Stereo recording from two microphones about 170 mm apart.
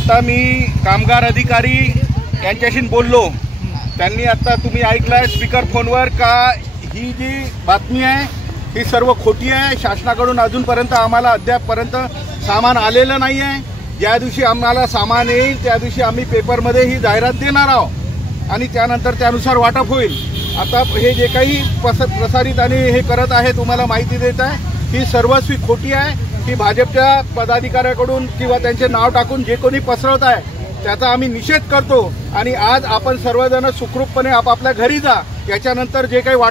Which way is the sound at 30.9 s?
10° left (ahead or behind).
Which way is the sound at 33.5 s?
30° left (ahead or behind).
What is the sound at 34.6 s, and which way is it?
Speech, 30° left (ahead or behind).